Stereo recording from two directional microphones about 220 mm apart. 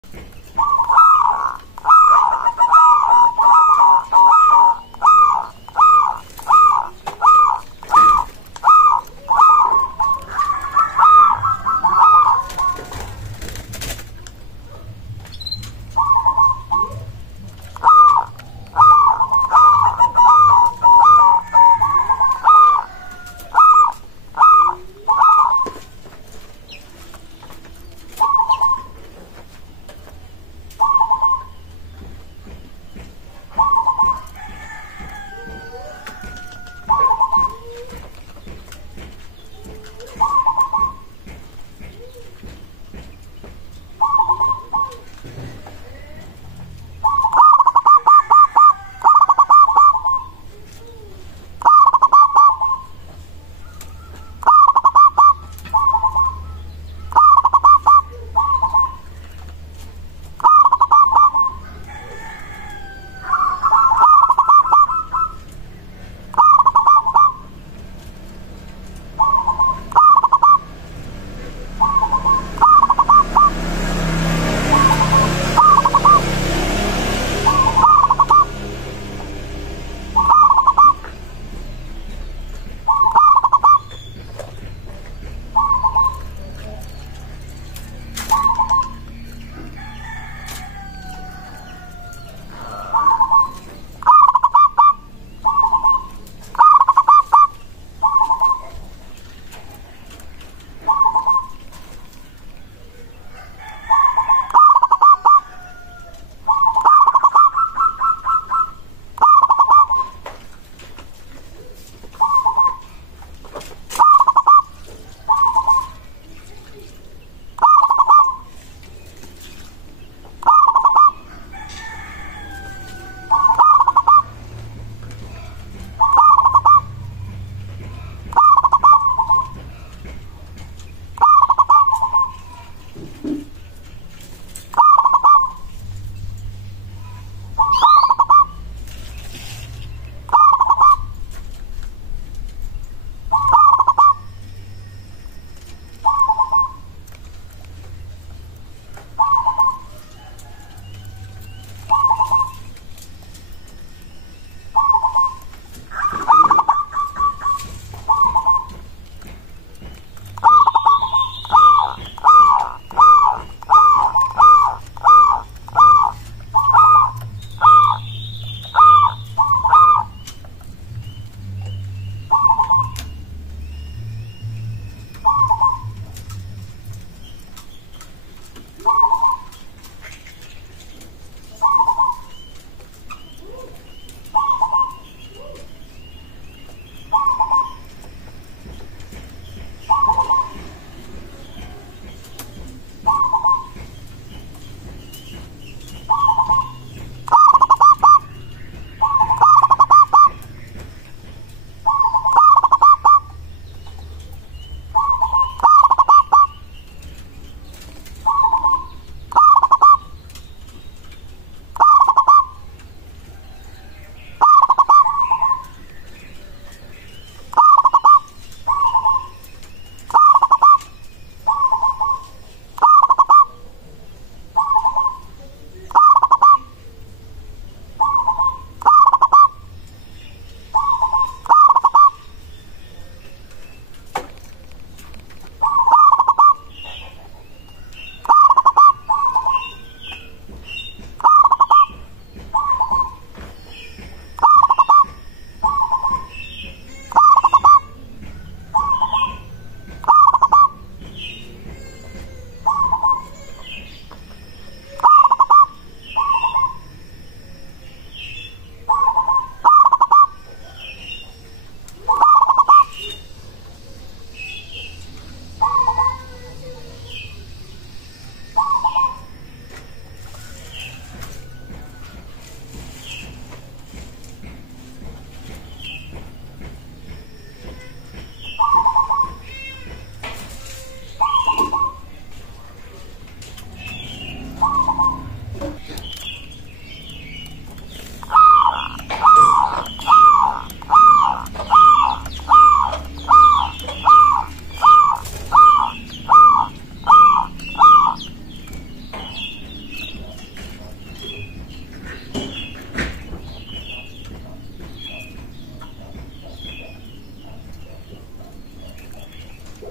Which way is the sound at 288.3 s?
5° right (ahead or behind).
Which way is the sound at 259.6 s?
20° right (ahead or behind).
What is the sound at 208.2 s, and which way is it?
Bird, 50° left (ahead or behind).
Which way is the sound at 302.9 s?
50° right (ahead or behind).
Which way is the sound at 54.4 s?
20° right (ahead or behind).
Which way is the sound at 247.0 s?
20° right (ahead or behind).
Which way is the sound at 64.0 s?
20° right (ahead or behind).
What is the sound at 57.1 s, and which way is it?
Honk, 20° right (ahead or behind).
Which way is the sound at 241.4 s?
15° right (ahead or behind).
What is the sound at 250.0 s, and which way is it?
Bird, 20° right (ahead or behind).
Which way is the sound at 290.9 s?
5° left (ahead or behind).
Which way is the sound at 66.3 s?
20° right (ahead or behind).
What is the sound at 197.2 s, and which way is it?
Honk, 20° right (ahead or behind).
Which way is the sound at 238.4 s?
20° right (ahead or behind).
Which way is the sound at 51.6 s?
20° right (ahead or behind).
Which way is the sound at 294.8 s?
5° left (ahead or behind).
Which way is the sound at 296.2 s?
10° left (ahead or behind).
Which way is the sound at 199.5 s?
20° right (ahead or behind).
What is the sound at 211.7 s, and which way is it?
Goose, 20° right (ahead or behind).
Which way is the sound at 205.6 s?
20° right (ahead or behind).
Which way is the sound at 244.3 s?
20° right (ahead or behind).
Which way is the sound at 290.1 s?
Centre (ahead or behind).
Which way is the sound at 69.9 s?
20° right (ahead or behind).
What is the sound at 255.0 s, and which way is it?
Bird, 20° right (ahead or behind).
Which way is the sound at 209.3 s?
20° right (ahead or behind).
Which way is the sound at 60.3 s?
20° right (ahead or behind).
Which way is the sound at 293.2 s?
5° left (ahead or behind).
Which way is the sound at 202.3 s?
20° right (ahead or behind).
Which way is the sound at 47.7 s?
20° right (ahead or behind).